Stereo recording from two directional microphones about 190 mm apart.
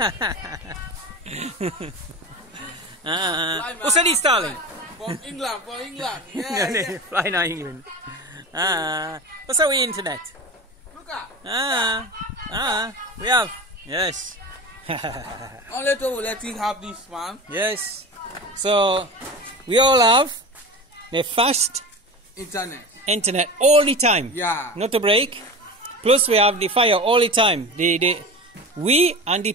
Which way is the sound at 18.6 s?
25° right (ahead or behind).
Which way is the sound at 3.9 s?
30° right (ahead or behind).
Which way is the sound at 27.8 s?
35° right (ahead or behind).